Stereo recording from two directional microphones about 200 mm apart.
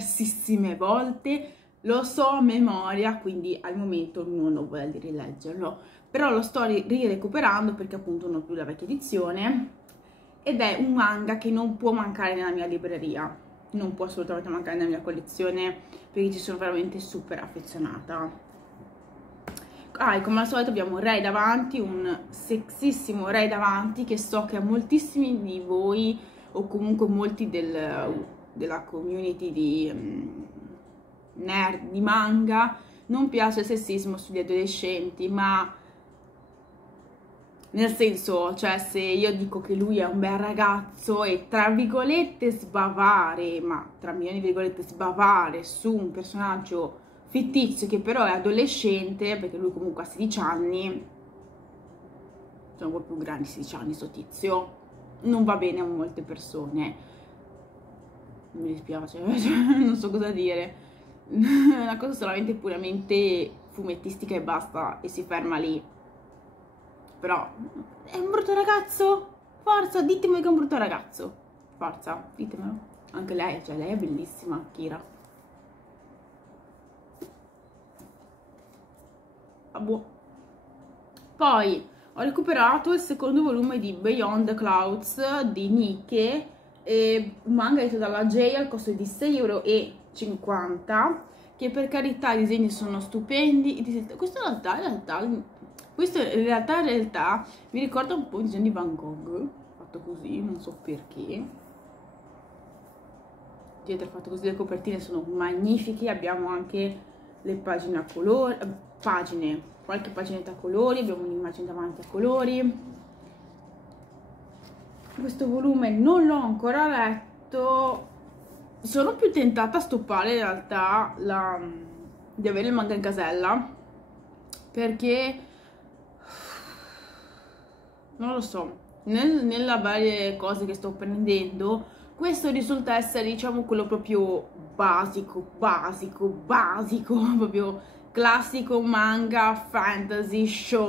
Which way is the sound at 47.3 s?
5° right (ahead or behind).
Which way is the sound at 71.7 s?
5° right (ahead or behind).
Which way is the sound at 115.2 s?
5° right (ahead or behind).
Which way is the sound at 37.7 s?
Centre (ahead or behind).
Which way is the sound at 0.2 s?
5° right (ahead or behind).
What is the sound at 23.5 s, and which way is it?
A woman's voice, 5° right (ahead or behind).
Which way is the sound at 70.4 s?
5° right (ahead or behind).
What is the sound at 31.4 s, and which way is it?
A woman's voice, 5° right (ahead or behind).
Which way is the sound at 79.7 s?
10° right (ahead or behind).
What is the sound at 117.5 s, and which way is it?
Speech, 5° right (ahead or behind).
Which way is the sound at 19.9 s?
5° right (ahead or behind).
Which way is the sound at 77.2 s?
15° right (ahead or behind).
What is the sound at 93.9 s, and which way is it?
A woman's voice, centre (ahead or behind).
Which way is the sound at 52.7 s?
Centre (ahead or behind).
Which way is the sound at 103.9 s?
Centre (ahead or behind).